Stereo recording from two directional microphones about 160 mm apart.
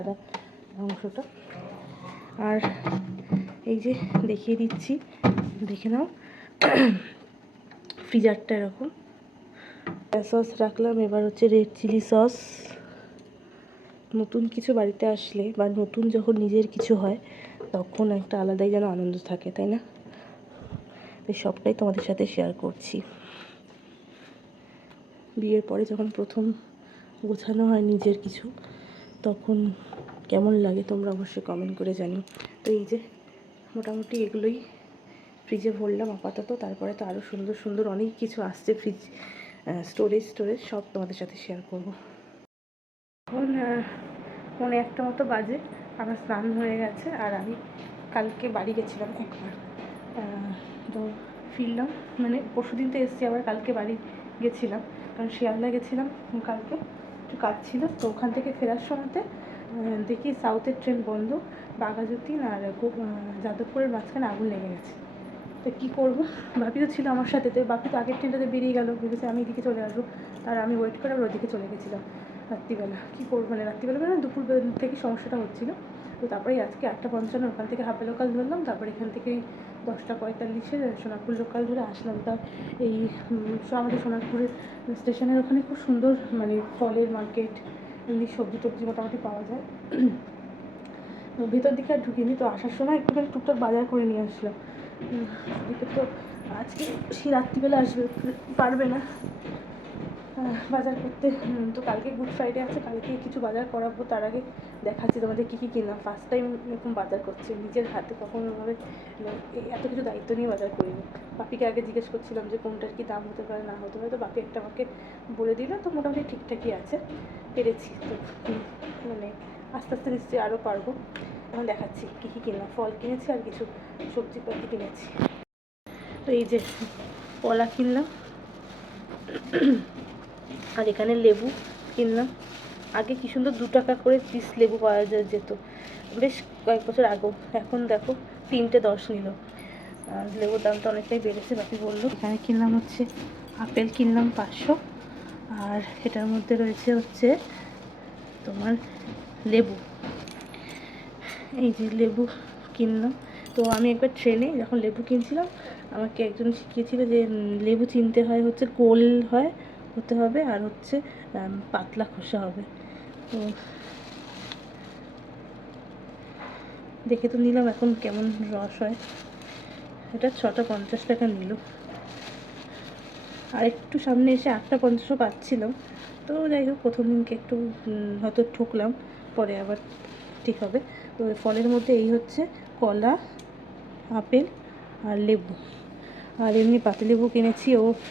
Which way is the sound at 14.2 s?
15° right (ahead or behind).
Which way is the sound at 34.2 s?
5° left (ahead or behind).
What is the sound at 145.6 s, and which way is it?
Speech, 5° left (ahead or behind).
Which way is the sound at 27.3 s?
40° right (ahead or behind).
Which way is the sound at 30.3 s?
30° right (ahead or behind).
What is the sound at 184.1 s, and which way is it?
A woman's voice, 15° right (ahead or behind).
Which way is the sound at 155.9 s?
5° right (ahead or behind).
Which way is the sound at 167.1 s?
15° right (ahead or behind).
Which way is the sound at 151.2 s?
Centre (ahead or behind).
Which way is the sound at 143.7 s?
Centre (ahead or behind).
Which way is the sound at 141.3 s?
15° left (ahead or behind).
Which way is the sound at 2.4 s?
10° right (ahead or behind).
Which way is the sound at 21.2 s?
10° right (ahead or behind).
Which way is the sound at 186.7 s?
15° right (ahead or behind).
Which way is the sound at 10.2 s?
15° right (ahead or behind).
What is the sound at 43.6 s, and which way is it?
Speech, 10° left (ahead or behind).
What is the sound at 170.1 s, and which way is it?
A woman's voice, 10° right (ahead or behind).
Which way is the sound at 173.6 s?
15° right (ahead or behind).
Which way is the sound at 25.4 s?
15° right (ahead or behind).